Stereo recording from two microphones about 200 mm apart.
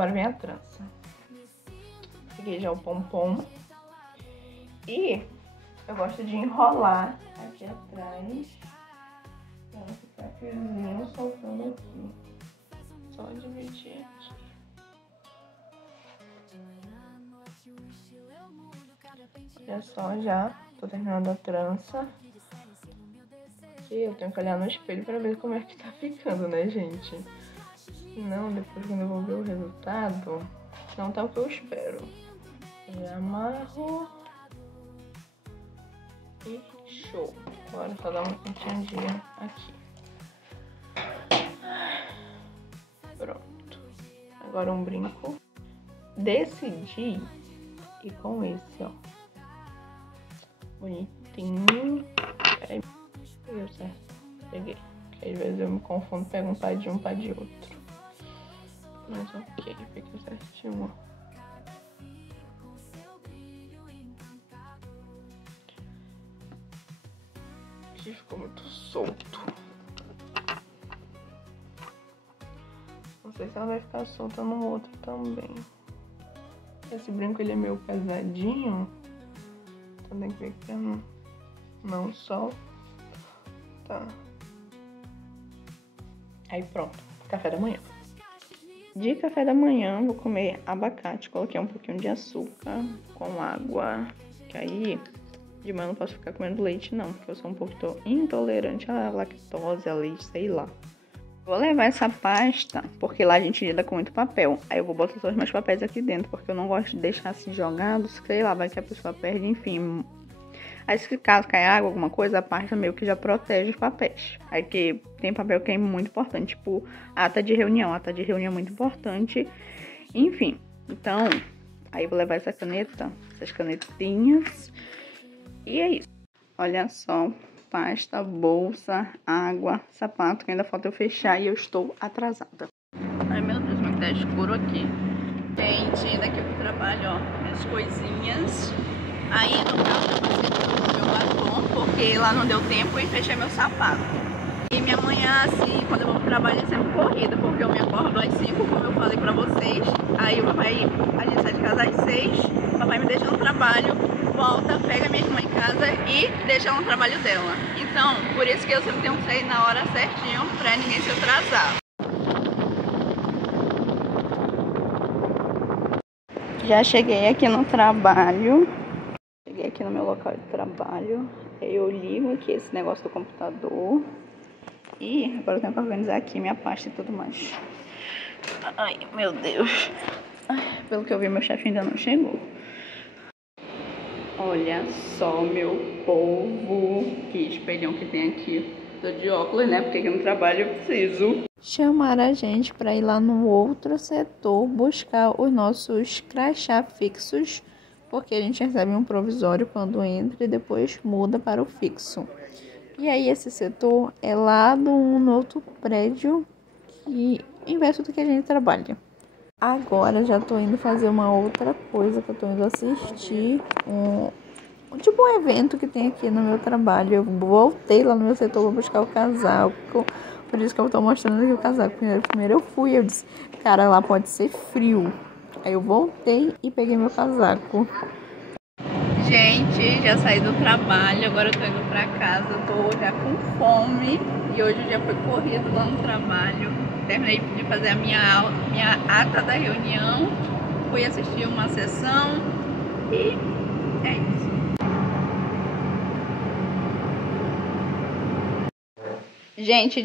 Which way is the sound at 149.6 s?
5° left (ahead or behind).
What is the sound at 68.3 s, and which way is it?
Music, centre (ahead or behind).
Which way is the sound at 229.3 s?
10° left (ahead or behind).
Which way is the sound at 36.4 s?
5° right (ahead or behind).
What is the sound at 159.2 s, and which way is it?
Speech, 5° left (ahead or behind).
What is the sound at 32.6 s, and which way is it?
Music, centre (ahead or behind).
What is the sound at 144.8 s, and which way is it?
Speech, 10° left (ahead or behind).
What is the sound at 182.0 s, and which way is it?
Speech, 15° left (ahead or behind).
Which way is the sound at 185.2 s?
10° left (ahead or behind).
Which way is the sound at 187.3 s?
10° left (ahead or behind).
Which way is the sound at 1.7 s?
Centre (ahead or behind).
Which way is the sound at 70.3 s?
Centre (ahead or behind).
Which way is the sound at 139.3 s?
5° left (ahead or behind).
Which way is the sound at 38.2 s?
15° left (ahead or behind).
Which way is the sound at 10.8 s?
Centre (ahead or behind).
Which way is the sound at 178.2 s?
5° right (ahead or behind).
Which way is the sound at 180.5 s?
20° left (ahead or behind).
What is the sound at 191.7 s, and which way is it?
A woman's voice, 25° left (ahead or behind).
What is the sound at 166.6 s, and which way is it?
Speech, 5° left (ahead or behind).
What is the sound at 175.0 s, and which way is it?
Speech, 10° left (ahead or behind).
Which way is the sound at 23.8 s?
5° right (ahead or behind).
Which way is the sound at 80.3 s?
Centre (ahead or behind).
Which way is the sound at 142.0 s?
10° left (ahead or behind).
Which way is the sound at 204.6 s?
20° left (ahead or behind).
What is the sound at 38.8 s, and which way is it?
Speech, centre (ahead or behind).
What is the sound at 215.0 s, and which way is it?
A woman's voice, 25° left (ahead or behind).